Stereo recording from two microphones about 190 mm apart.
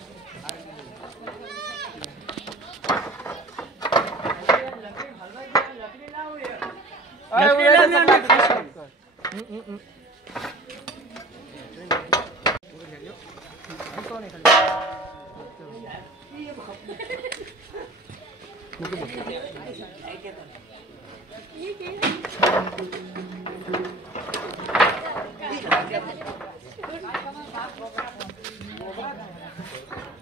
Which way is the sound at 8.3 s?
20° left (ahead or behind).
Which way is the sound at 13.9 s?
5° left (ahead or behind).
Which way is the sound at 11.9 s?
20° left (ahead or behind).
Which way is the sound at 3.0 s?
5° left (ahead or behind).